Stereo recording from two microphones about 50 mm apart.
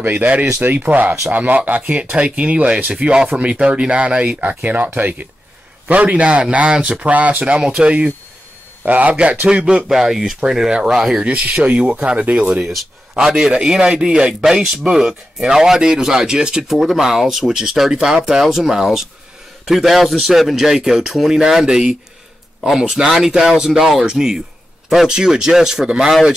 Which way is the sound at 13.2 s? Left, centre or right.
Centre.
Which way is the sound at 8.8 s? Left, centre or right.
Right.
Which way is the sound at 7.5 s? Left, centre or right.
Centre.